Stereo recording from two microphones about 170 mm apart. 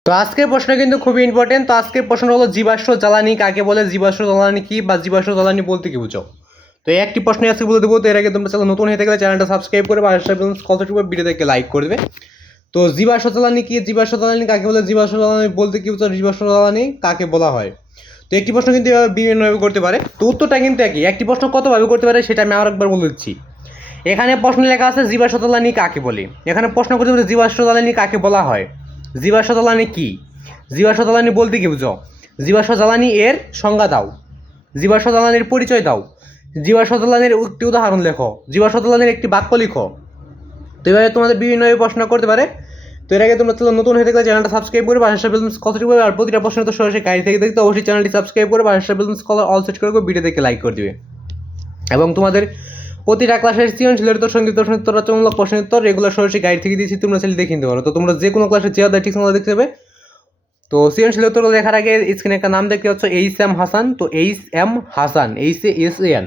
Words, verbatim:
তো আজকের প্রশ্ন কিন্তু খুবই ইম্পর্টেন্ট। তো আজকের প্রশ্ন হলো জীবাশ্ম জ্বালানি কাকে বলে, জীবাশ্ম জ্বালানি কি বা জীবাশ্ম জ্বালানি বলতে কি বুঝো। তো এই একটি প্রশ্ন আজকে বলে দেবো। তো এর আগে তোমরা চ্যানেল নতুন হয়ে থাকলে চ্যানেলটা সাবস্ক্রাইব করে ভিডিও থেকে লাইক করে দেবে। তো জীবাশ্ম জ্বালানি কি, জীবাশ্ম জ্বালানি কাকে বলে, জীবাশ্ম জ্বালানি বলতে কি বুঝো, জীবাশ্ম জ্বালানি কাকে বলা হয়। তো একটি প্রশ্ন কিন্তু এভাবে বিভিন্নভাবে করতে পারে। তো উত্তরটা কিন্তু একই, একটি প্রশ্ন কতভাবে করতে পারে সেটা আমি আরেকবার বলে দিচ্ছি। এখানে প্রশ্ন লেখা আছে জীবাশ্ম জ্বালানি কাকে বলে, এখানে প্রশ্ন করতে পারে জীবাশ্ম জ্বালানি কাকে বলা হয়, জীবাশ্ম জ্বালানি কি, জীবাশ্ম জ্বালানি বলতে কি বুঝো, জীবাশ্ম জ্বালানি এর সংজ্ঞা দাও, জীবাশ্ম জ্বালানির পরিচয় দাও, জীবাশ্ম জ্বালানির একটি উদাহরণ লেখো, জীবাশ্ম জ্বালানির একটি বাক্য লিখো। তো এভাবে তোমাদের বিভিন্নভাবে প্রশ্ন করতে পারে। তো এর আগে তোমরা চ্যানেল নতুন হয়ে থাকলে চ্যানেলটা সাবস্ক্রাইব করে পাশে কতটি করে আর প্রতিটা প্রশ্ন তো সরাসরি গাড়ি থেকে দেখতে অবশ্যই চ্যানেলটি সাবস্ক্রাইব করে পাশে স্কলার অল সেট করে ভিডিও দেখে লাইক করে দিবে। এবং তোমাদের প্রতিটা ক্লাসের সৃজনশীলের উত্তর, সংগীত উত্তর, রচনামূলক প্রশ্নের উত্তর রেগুলার সরাসরি গাইড থেকে দিয়েছি, তোমরা চাইলে দেখে নিতে পারো। তো তোমরা যে কোনো ক্লাসে যে আদার ঠিক তোমরা দেখতে পাবে। তো সৃজনশীলের উত্তর লেখার আগে স্ক্রিনে একটা নাম দেখতে পাচ্ছ, এইচ এম হাসান। তো H M Hasan, H A S N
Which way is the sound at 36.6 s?
10° right (ahead or behind).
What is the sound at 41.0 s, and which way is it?
Speech, centre (ahead or behind).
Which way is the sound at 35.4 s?
5° left (ahead or behind).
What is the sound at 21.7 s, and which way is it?
Speech, 10° left (ahead or behind).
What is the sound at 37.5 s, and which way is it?
A man's voice, 10° left (ahead or behind).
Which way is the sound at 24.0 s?
5° right (ahead or behind).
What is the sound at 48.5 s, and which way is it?
Speech, 10° left (ahead or behind).